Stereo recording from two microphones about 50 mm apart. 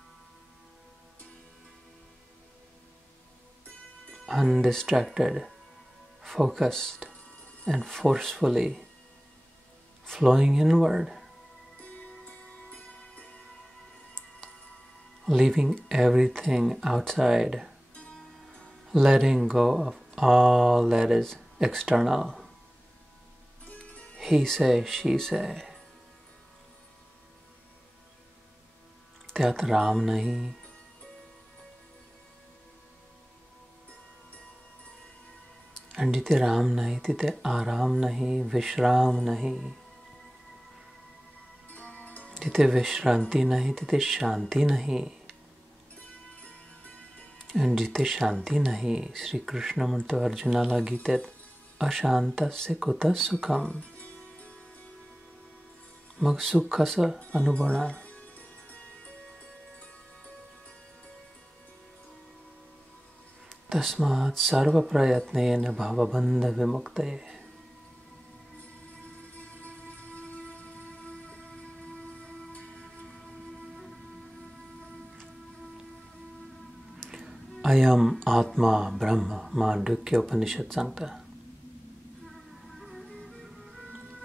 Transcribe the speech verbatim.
undistracted, focused, and forcefully flowing inward, leaving everything outside, letting go of all that is external. He say, she say. त्यात राम नहीं, आणि जिथे राम नाही तिथे आराम नाही, विश्राम नाही. जिथे विश्रांती नाही तिथे शांती नाही, आणि जिथे शांती नाही, श्री कृष्ण म्हणतो अर्जुनाला गीतेत, अशांतस्य कुतः सुखम. मग सुख कसं अनुभवणार? तस्मात् सर्व प्रयत्नेन भावबंध विमुक्तये. अयम आत्मा ब्रह्म मांडुक्य उपनिषद सांगता.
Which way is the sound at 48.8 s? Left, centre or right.
Centre.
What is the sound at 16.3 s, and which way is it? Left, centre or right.
Speech, centre.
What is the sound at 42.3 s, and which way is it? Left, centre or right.
Music, centre.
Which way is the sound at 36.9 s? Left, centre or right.
Centre.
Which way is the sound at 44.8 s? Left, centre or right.
Centre.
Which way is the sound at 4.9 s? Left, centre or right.
Centre.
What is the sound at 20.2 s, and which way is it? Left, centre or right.
Speech, centre.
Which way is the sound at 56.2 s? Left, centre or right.
Centre.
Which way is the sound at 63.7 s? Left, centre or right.
Centre.